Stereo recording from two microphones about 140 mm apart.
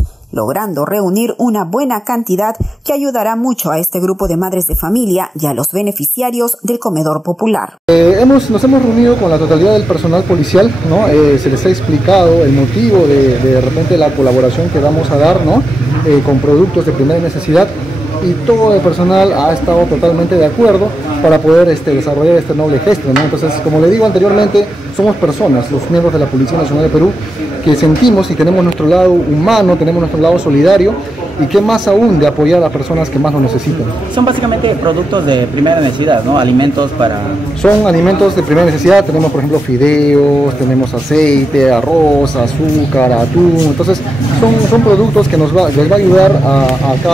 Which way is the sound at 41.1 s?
5° left (ahead or behind).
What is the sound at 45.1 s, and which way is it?
Speech, centre (ahead or behind).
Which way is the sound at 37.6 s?
5° left (ahead or behind).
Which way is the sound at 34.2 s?
35° right (ahead or behind).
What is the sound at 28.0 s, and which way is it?
Speech, centre (ahead or behind).